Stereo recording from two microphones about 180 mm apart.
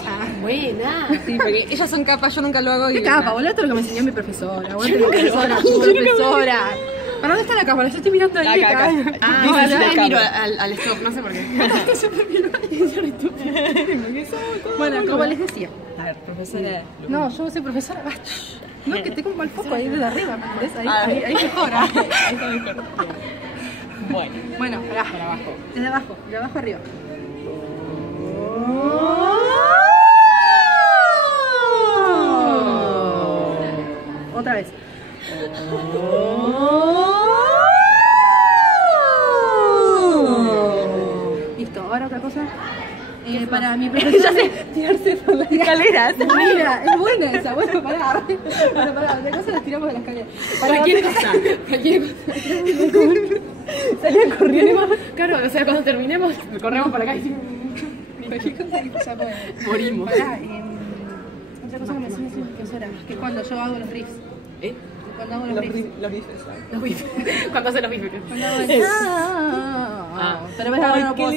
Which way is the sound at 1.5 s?
25° left (ahead or behind).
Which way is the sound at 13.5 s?
35° left (ahead or behind).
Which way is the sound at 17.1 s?
15° right (ahead or behind).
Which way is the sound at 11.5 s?
40° left (ahead or behind).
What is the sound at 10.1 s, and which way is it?
A woman's voice, 25° right (ahead or behind).